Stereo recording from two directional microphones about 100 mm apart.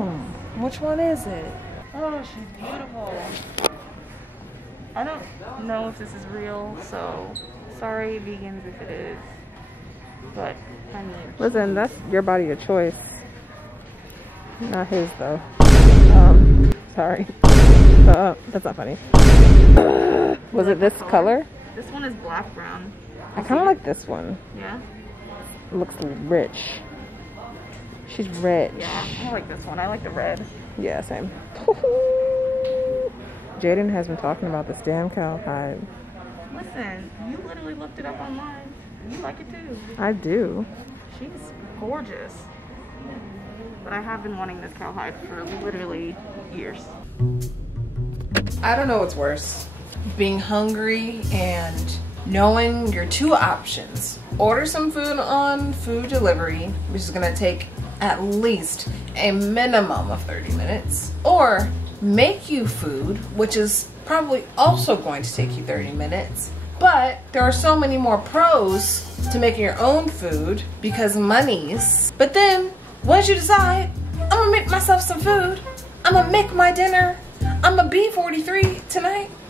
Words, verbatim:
Which one is it? Oh, she's beautiful. I don't know if this is real, so sorry vegans if it is. But I mean, listen, that's your body, your choice. Not his though. Um, sorry. Uh, that's not funny. Uh, was it this color? This one is black brown. I kind of like this one. Yeah. It looks rich. She's rich. Yeah, I like this one. I like the red. Yeah, same. Jaden has been talking about this damn cowhide. Listen, you literally looked it up online. You like it too. I do. She's gorgeous. But I have been wanting this cowhide for literally years. I don't know what's worse. Being hungry and knowing your two options. Order some food on food delivery, which is gonna take at least a minimum of thirty minutes, or make you food, which is probably also going to take you thirty minutes. But there are so many more pros to making your own food because money's. But then once you decide, I'm gonna make myself some food, I'm gonna make my dinner, I'm gonna be forty-three tonight,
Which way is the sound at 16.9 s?
15° left (ahead or behind).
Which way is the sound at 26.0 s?
15° left (ahead or behind).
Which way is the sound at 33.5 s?
15° left (ahead or behind).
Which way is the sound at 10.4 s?
15° right (ahead or behind).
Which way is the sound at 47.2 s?
20° right (ahead or behind).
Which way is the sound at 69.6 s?
10° right (ahead or behind).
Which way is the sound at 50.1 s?
15° left (ahead or behind).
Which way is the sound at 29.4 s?
25° left (ahead or behind).